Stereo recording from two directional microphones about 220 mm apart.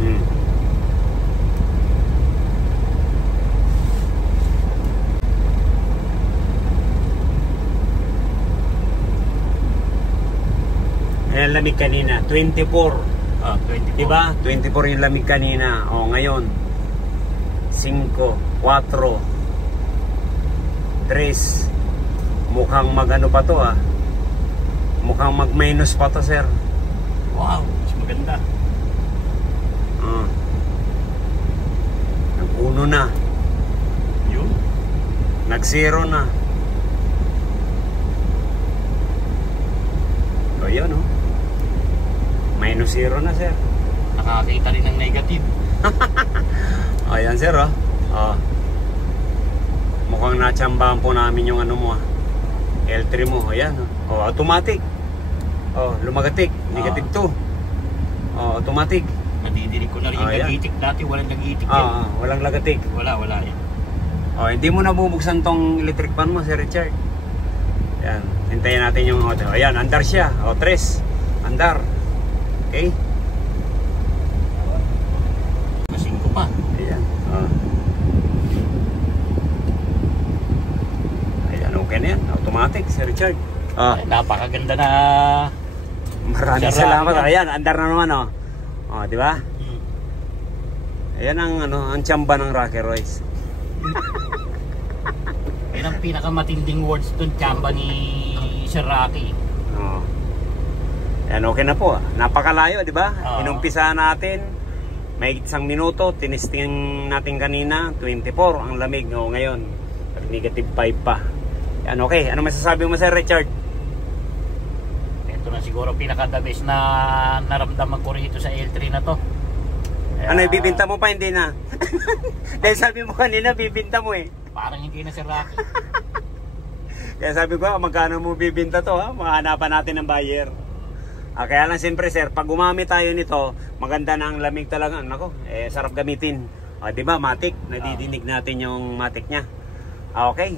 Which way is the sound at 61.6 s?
5° right (ahead or behind).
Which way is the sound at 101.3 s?
5° right (ahead or behind).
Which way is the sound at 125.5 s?
10° right (ahead or behind).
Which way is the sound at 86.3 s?
15° right (ahead or behind).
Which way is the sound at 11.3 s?
20° right (ahead or behind).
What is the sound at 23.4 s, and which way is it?
Vehicle, 5° right (ahead or behind).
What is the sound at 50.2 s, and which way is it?
Speech, centre (ahead or behind).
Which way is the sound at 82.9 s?
25° right (ahead or behind).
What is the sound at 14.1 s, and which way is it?
Speech, 20° right (ahead or behind).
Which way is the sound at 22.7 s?
5° right (ahead or behind).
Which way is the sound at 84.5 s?
Centre (ahead or behind).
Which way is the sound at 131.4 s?
10° right (ahead or behind).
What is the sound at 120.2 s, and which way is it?
Speech, 15° right (ahead or behind).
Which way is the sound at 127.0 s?
15° right (ahead or behind).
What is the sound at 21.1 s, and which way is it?
Speech, 5° right (ahead or behind).